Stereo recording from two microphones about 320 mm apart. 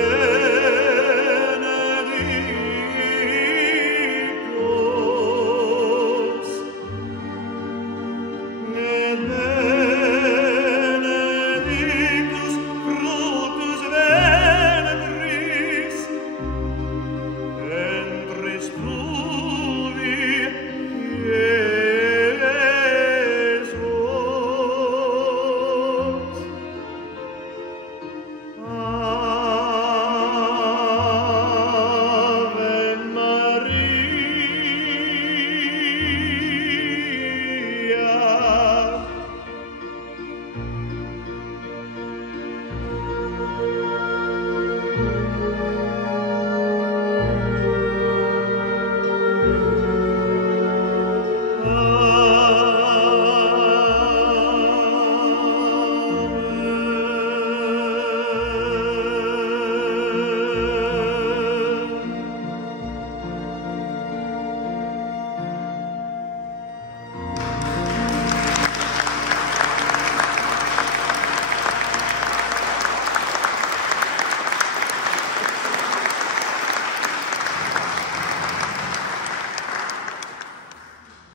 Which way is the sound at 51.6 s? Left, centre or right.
Right.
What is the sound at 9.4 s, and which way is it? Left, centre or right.
Music, centre.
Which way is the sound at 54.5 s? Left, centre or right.
Right.